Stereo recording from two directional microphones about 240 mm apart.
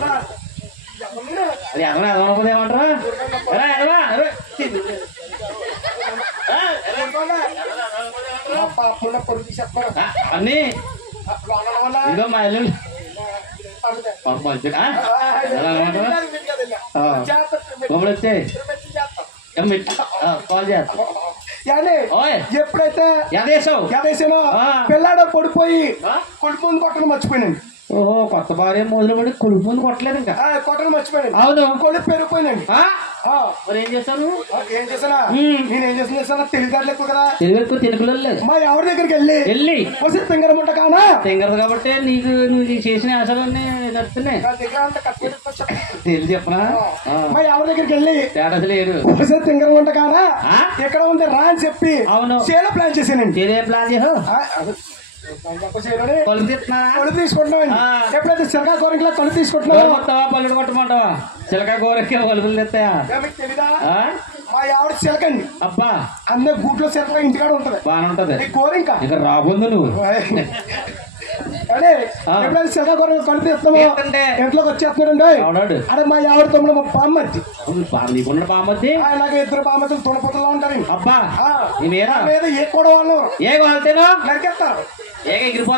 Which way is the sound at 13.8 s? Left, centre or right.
Left.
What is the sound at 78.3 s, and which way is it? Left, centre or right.
A man's voice, left.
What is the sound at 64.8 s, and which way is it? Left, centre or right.
A man's voice, left.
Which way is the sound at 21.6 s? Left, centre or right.
Left.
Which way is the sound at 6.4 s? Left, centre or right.
Left.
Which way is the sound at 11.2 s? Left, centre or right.
Left.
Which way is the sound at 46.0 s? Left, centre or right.
Left.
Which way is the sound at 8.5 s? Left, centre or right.
Left.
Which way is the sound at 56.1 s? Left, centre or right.
Left.